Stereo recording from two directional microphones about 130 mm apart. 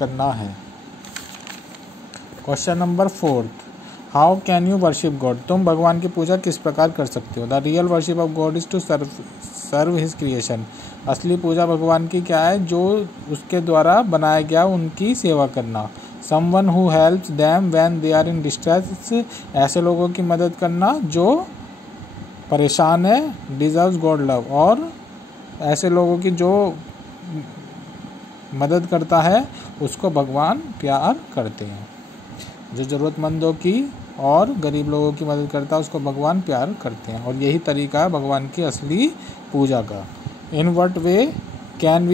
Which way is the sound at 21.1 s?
20° left (ahead or behind).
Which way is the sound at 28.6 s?
25° left (ahead or behind).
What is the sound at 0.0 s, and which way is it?
Speech, 25° left (ahead or behind).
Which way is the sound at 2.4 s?
20° left (ahead or behind).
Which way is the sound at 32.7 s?
30° left (ahead or behind).